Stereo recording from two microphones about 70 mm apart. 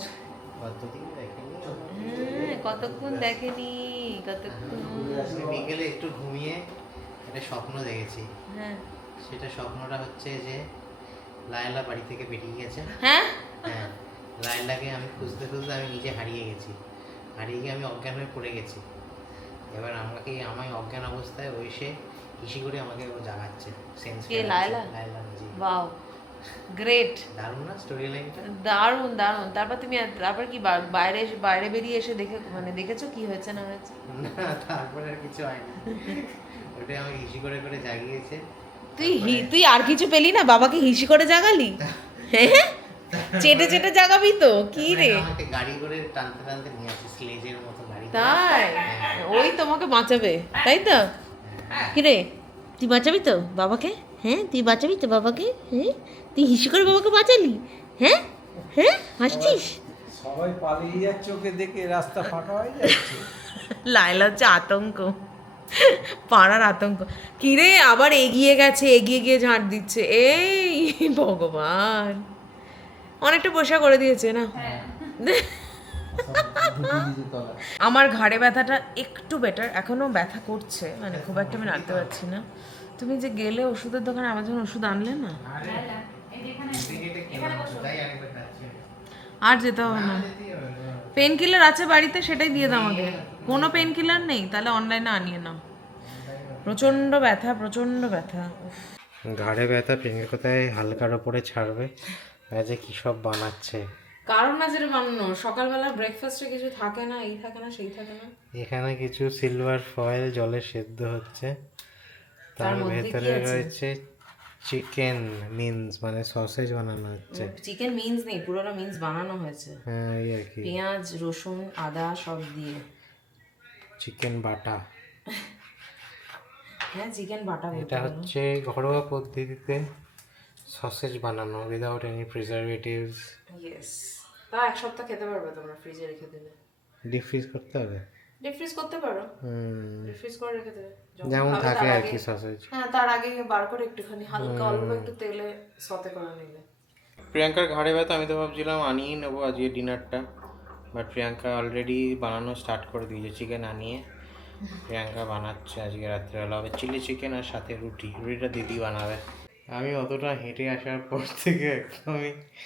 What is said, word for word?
কতদিন দেখেনি, হ্যাঁ কতক্ষণ দেখেনি, কতক্ষণ বিকেলে একটু ঘুমিয়ে একটা স্বপ্ন দেখেছি। হ্যাঁ সেটা স্বপ্নটা হচ্ছে যে লায়লা বাড়ি থেকে বেরিয়ে গেছে। হ্যাঁ হ্যাঁ লায়লাকে আমি খুঁজতে খুঁজতে আমি নিজে হারিয়ে গেছি, হারিয়ে গিয়ে আমি অজ্ঞান হয়ে পড়ে গেছি। এবার আমাকে আমায় অজ্ঞান অবস্থায় ওই সে হিসি করে আমাকে জাগাচ্ছে। সেন্স কে লায়লা? লায়লা জি। ওয়াও গ্রেট, দারুণ না স্টোরি লাইনটা? দারুণ দারুণ। তারপর তুমি তারপর কি বাইরে বাইরে বেরিয়ে এসে দেখে মানে দেখেছো কি হয়েছে না হয়েছে? না তারপর আর কিছু হয়নি, ওটাই আমাকে হিসি করে করে জাগিয়েছে। তুই তুই আর কিছু পেলি না? বাবাকে হিসি করে জাগালি? হ্যাঁ চেটে চেটে জাগাবি তো কি রে? আমাকে গাড়ি করে টানতে টানতে নিয়ে আসে স্লেজের মতো গাড়ি। তাই ওই তোমাকে বাঁচাবে তাই তো? কি রে তুই বাঁচাবি তো বাবাকে? হ্যাঁ তুই বাঁচাবি তো বাবাকে? হ্যাঁ তুই হিসু করে বাবাকে বাঁচালি? হ্যাঁ হ্যাঁ হাসছিস? সবাই পালিয়ে যাচ্ছে ওকে দেখে, রাস্তা ফাঁকা হয়ে যাচ্ছে। লায়লা হচ্ছে আতঙ্ক, পাড়ার আতঙ্ক। কি রে আবার এগিয়ে গেছে, এগিয়ে গিয়ে ঝাঁট দিচ্ছে। এই ভগবান অনেকটা বসা করে দিয়েছে না? আমার ঘাড়ে ব্যথাটা একটু বেটার, এখনো ব্যথা করছে, মানে খুব একটা আমি নাড়তে পারছি না। তুমি যে গেলে ওষুধের দোকানে আমার জন্য ওষুধ আনলে না? আর যেতে হবে না, পেন কিলার আছে বাড়িতে, সেটাই দিয়ে দাও আমাকে। কোনো পেন কিলার নেই? তাহলে অনলাইনে আনিয়ে নাও। প্রচন্ড ব্যথা, প্রচন্ড ব্যথা। ঘাড়ে ব্যথা পেনের কোথায় হালকার ওপরে ছাড়বে, আজকে কি সব বানাচ্ছে। কারণ না যেটা বানানো, সকালবেলা ব্রেকফাস্টে কিছু থাকে না, এই থাকে না সেই থাকে না। এখানে কিছু সিলভার ফয়েল জলে সেদ্ধ হচ্ছে, তার ভেতরে রয়েছে চিকেন মিন্স, মানে সসেজ বানানো হচ্ছে। চিকেন মিন্স নেই, পুরোটা মিন্স বানানো হয়েছে। হ্যাঁ এই আর কি, পেঁয়াজ রসুন আদা সব দিয়ে চিকেন বাটা। হ্যাঁ চিকেন বাটা। এটা হচ্ছে ঘরোয়া পদ্ধতিতে সসেজ বানানো, উইদাউট এনি প্রিজারভেটিভস। ইয়েস, তা এক সপ্তাহ খেতে পারবে তোমরা, ফ্রিজে রেখে দেবে। ডিপ ফ্রিজ করতে হবে? ডিপ ফ্রিজ করতে পারো, হুম ডিপ ফ্রিজ করে রেখে দেবে যেমন থাকে আর কি সসেজ। হ্যাঁ তার আগে বার করে একটুখানি হালকা অল্প একটু তেলে সতে করে নিলে। প্রিয়াঙ্কার ঘাড়ে ব্যথা, আমি তো ভাবছিলাম আনিয়ে নেবো আজকে ডিনারটা, বাট প্রিয়াঙ্কা অলরেডি বানানো স্টার্ট করে দিয়েছে। চিকেন আনিয়ে প্রিয়াঙ্কা বানাচ্ছে আজকে রাত্রেবেলা, হবে চিলি চিকেন আর সাথে রুটি। রুটিটা দিদি বানাবে। আমি অতটা হেঁটে আসার পর থেকে একদমই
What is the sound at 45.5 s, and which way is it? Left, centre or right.
A man's voice, centre.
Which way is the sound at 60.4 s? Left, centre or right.
Left.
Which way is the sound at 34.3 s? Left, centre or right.
Centre.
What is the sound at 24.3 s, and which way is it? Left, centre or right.
A woman's voice, centre.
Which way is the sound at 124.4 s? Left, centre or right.
Left.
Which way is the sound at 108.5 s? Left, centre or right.
Centre.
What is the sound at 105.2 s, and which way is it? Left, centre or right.
Speech, left.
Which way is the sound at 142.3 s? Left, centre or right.
Left.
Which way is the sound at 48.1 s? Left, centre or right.
Right.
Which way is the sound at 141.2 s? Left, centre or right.
Left.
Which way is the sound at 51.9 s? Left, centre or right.
Centre.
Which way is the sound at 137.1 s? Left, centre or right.
Left.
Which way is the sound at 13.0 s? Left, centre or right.
Centre.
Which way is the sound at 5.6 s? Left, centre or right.
Centre.